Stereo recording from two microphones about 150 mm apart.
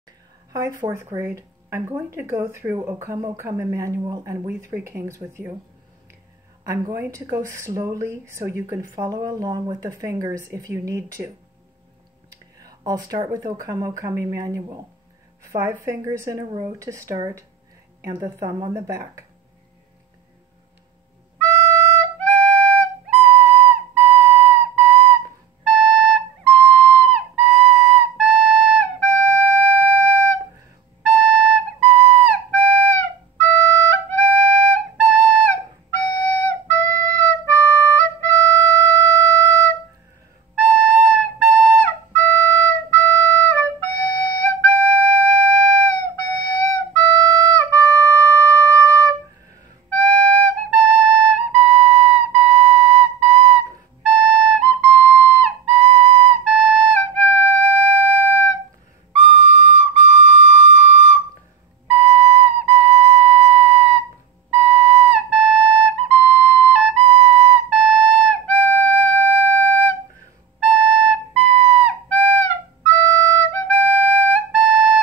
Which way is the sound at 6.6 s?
20° right (ahead or behind).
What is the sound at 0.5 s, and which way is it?
Speech, 25° right (ahead or behind).